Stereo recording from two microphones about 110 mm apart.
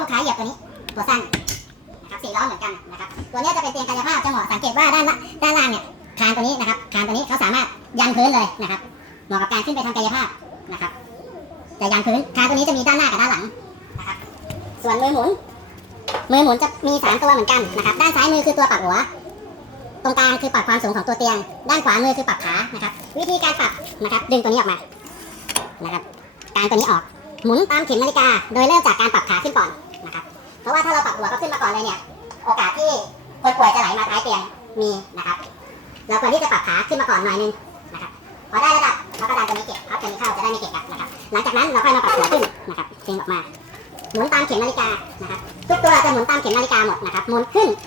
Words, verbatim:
ลูกค้าเหยียบตัวนี้ตัวสั้นนะครับสี่ล้อเหมือนกันนะครับตัวนี้จะเป็นเตียงกายภาพจะเหมาะสังเกตว่าด้านด้านล่างเนี่ยคานตัวนี้นะครับคานตัวนี้เขาสามารถยันพื้นเลยนะครับเหมาะกับการขึ้นไปทำกายภาพนะครับจะยันพื้นคานตัวนี้จะมีด้านหน้ากับด้านหลังนะครับส่วนมือหมุนมือหมุนจะมีสามตัวเหมือนกันนะครับด้านซ้ายมือคือตัวปรับหัวตรงกลางคือปรับความสูงของตัวเตียงด้านขวามือคือปรับขานะครับวิธีการปรับนะครับดึงตัวนี้ออกมานะครับกางตัวนี้ออกหมุนตามเข็มนาฬิกาโดยเริ่มจากการปรับขาขึ้นก่อนนะครับเพราะว่าถ้าเราปรับหัวเขาขึ้นมาก่อนเลยเนี่ยโอกาสที่คนป่วยจะไหลมาท้ายเตียงมีนะครับเราควรที่จะปรับขาขึ้นมาก่อนหน่อยนึงนะครับพอได้ระดับเราก็ดันตัวนี้เก็บพับตัวนี้เข้าจะได้ไม่เกะกะนะครับหลังจากนั้นเราค่อยมาปรับหัวขึ้นนะครับดึงออกมาหมุนตามเข็มนาฬิกานะครับทุกตัวจะหมุนตามเข็มนาฬิกาหมดนะครับหมุนขึ้น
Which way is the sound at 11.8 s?
50° left (ahead or behind).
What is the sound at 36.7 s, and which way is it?
Speech, 35° left (ahead or behind).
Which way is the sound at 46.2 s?
45° left (ahead or behind).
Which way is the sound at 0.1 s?
60° left (ahead or behind).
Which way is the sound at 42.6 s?
45° left (ahead or behind).